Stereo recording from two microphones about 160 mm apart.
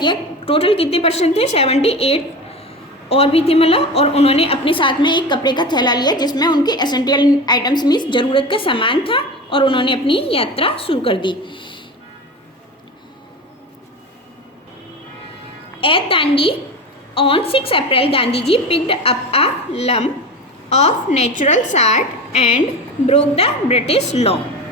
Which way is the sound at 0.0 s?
30° left (ahead or behind).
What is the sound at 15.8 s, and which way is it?
A woman's voice, 35° left (ahead or behind).